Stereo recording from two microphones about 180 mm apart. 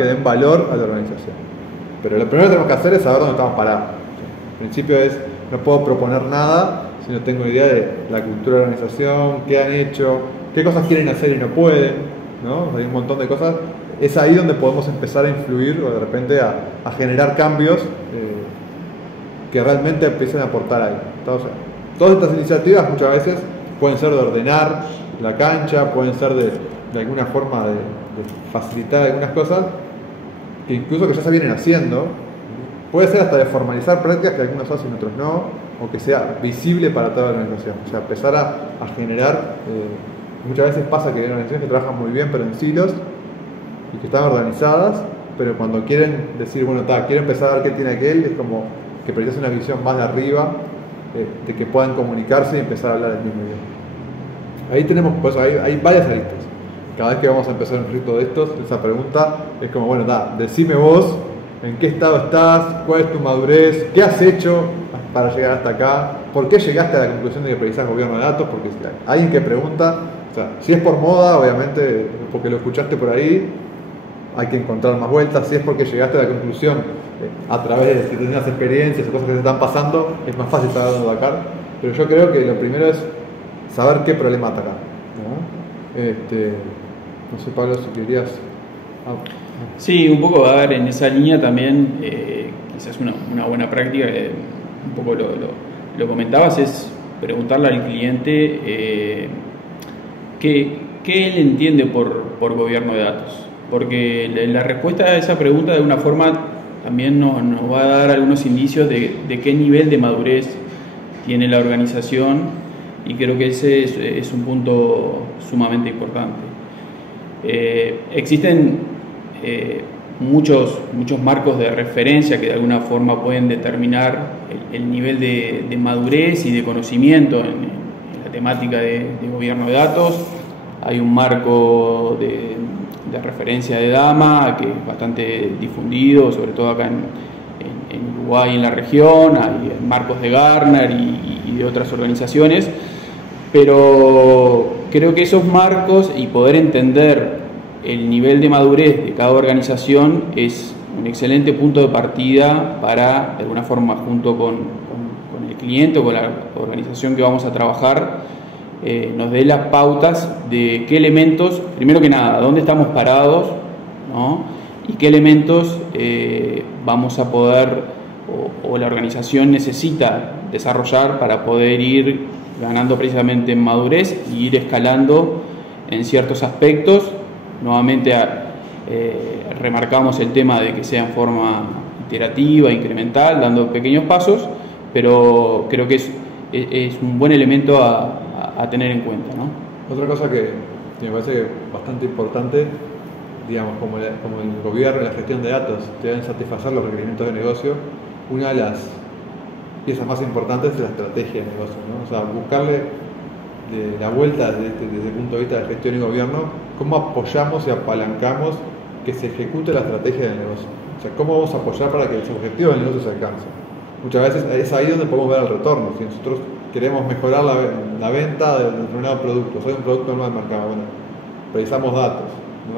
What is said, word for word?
que den valor a la organización. Pero lo primero que tenemos que hacer es saber dónde estamos parados. El principio es, no puedo proponer nada si no tengo idea de la cultura de la organización, qué han hecho, qué cosas quieren hacer y no pueden, ¿no? Hay un montón de cosas. Es ahí donde podemos empezar a influir o de repente a, a generar cambios eh, que realmente empiecen a aportar ahí. Entonces, todas estas iniciativas muchas veces pueden ser de ordenar la cancha, pueden ser de, de alguna forma de, de facilitar algunas cosas que incluso que ya se vienen haciendo. Puede ser hasta de formalizar prácticas que algunos hacen y otros no, o que sea visible para toda la organización. O sea, empezar a, a generar, eh, muchas veces pasa que hay organizaciones que trabajan muy bien pero en silos y que están organizadas, pero cuando quieren decir, bueno, ta, quiero empezar a ver qué tiene aquel, es como que precisa una visión más de arriba, eh, de que puedan comunicarse y empezar a hablar el mismo idioma. Ahí tenemos, pues hay, hay varias aristas. Cada vez que vamos a empezar un rito de estos, esa pregunta es como, bueno, ta, decime vos en qué estado estás, cuál es tu madurez, qué has hecho para llegar hasta acá, por qué llegaste a la conclusión de que precisas gobierno de datos, porque si hay alguien que pregunta, o sea, si es por moda, obviamente, porque lo escuchaste por ahí, hay que encontrar más vueltas. Si es porque llegaste a la conclusión eh, a través de determinadas experiencias o cosas que te están pasando, es más fácil saber dónde atacar. Pero yo creo que lo primero es saber qué problema atacar, ¿no? Este, no sé, Pablo, si querías... Ah. Sí, un poco va a haber en esa línea también, eh, quizás una, una buena práctica, eh, un poco lo, lo, lo comentabas, es preguntarle al cliente eh, qué, qué él entiende por, por gobierno de datos. Porque la respuesta a esa pregunta de alguna forma también nos, nos va a dar algunos indicios de, de qué nivel de madurez tiene la organización, y creo que ese es, es un punto sumamente importante. Eh, existen eh, muchos, muchos marcos de referencia que de alguna forma pueden determinar el, el nivel de, de madurez y de conocimiento en, en la temática de, de gobierno de datos. Hay un marco de de referencia de DAMA, que es bastante difundido, sobre todo acá en, en, en Uruguay y en la región. Hay marcos de Gartner y, y de otras organizaciones, pero creo que esos marcos y poder entender el nivel de madurez de cada organización es un excelente punto de partida para, de alguna forma, junto con, con, con el cliente o con la organización que vamos a trabajar, Eh, nos dé las pautas de qué elementos, primero que nada, dónde estamos parados, ¿no? Y qué elementos eh, vamos a poder o, o la organización necesita desarrollar para poder ir ganando precisamente en madurez y ir escalando en ciertos aspectos. Nuevamente eh, remarcamos el tema de que sea en forma iterativa, incremental, dando pequeños pasos, pero creo que es, es un buen elemento a a tener en cuenta, ¿no? Otra cosa que, que me parece bastante importante, digamos, como, la, como el gobierno y la gestión de datos deben satisfacer los requerimientos de negocio, una de las piezas más importantes es la estrategia de negocio, ¿no? O sea, buscarle de la vuelta desde, desde el punto de vista de gestión y gobierno, cómo apoyamos y apalancamos que se ejecute la estrategia del negocio. O sea, cómo vamos a apoyar para que los objetivos del negocio se alcancen. Muchas veces es ahí donde podemos ver el retorno. Si nosotros queremos mejorar la, la venta de determinado producto, soy un producto nuevo del mercado, bueno, precisamos datos, ¿no?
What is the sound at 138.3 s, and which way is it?
A man's voice, 30° left (ahead or behind).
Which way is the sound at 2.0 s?
35° left (ahead or behind).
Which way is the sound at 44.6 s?
25° left (ahead or behind).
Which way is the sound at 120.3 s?
45° left (ahead or behind).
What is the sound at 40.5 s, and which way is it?
A man's voice, 30° left (ahead or behind).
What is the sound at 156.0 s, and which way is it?
A man's voice, 30° left (ahead or behind).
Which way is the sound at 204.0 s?
35° left (ahead or behind).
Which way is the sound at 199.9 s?
35° left (ahead or behind).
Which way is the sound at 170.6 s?
35° left (ahead or behind).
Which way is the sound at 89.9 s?
40° left (ahead or behind).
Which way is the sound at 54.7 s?
30° left (ahead or behind).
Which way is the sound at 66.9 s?
30° left (ahead or behind).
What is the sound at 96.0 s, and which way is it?
A man's voice, 45° left (ahead or behind).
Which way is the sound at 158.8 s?
30° left (ahead or behind).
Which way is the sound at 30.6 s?
30° left (ahead or behind).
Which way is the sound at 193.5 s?
30° left (ahead or behind).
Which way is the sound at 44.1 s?
30° left (ahead or behind).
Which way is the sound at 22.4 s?
25° left (ahead or behind).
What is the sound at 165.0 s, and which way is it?
A man's voice, 30° left (ahead or behind).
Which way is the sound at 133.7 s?
30° left (ahead or behind).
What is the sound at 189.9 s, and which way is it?
A man's voice, 35° left (ahead or behind).